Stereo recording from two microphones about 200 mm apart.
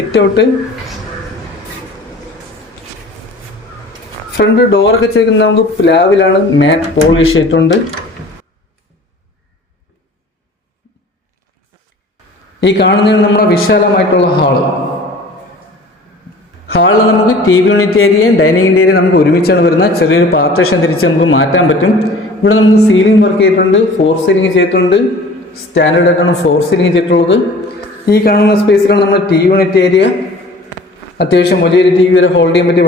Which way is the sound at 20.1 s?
90° left.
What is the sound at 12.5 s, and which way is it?
Speech, 60° left (ahead or behind).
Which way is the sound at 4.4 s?
55° left (ahead or behind).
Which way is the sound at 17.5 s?
90° left.